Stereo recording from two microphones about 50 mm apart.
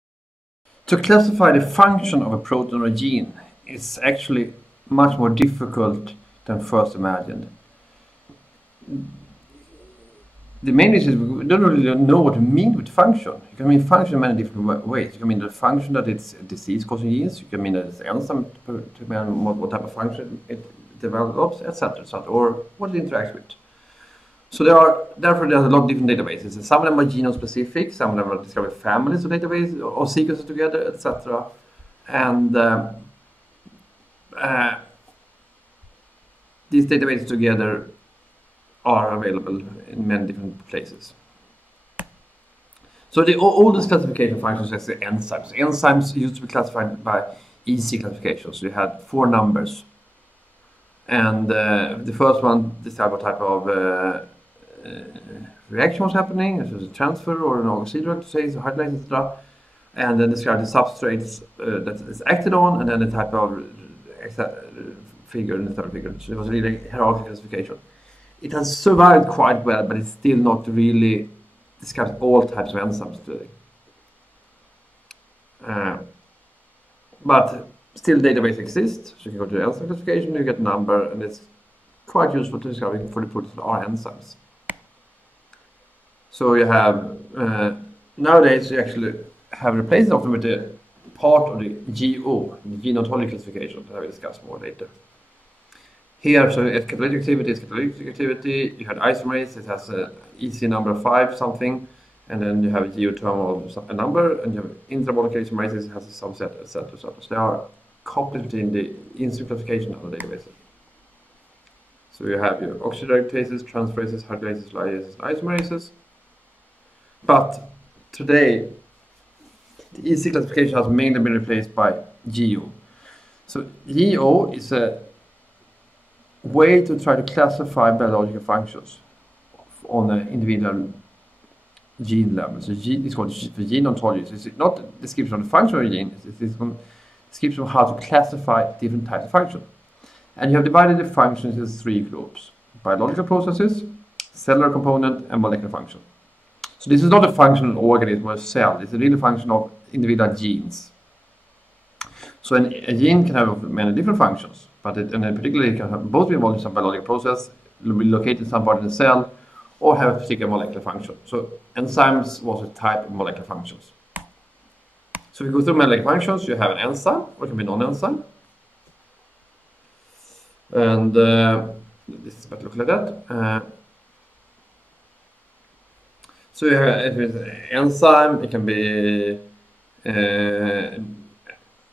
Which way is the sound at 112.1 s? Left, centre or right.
Centre.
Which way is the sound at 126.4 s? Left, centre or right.
Centre.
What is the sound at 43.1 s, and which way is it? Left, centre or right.
A man's voice, centre.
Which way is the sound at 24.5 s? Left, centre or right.
Centre.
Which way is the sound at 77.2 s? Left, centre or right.
Centre.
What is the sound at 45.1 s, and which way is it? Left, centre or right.
Speech, centre.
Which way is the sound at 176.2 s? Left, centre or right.
Centre.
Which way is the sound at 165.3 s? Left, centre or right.
Centre.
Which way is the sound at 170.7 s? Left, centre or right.
Centre.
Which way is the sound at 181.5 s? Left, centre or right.
Centre.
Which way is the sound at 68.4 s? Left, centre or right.
Centre.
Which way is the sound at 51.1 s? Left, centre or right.
Centre.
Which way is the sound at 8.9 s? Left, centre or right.
Left.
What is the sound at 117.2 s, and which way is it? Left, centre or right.
Speech, centre.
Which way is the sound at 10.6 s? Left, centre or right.
Centre.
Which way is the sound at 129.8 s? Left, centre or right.
Left.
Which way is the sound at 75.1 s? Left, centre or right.
Centre.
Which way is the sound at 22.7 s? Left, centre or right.
Centre.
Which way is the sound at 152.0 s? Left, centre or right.
Centre.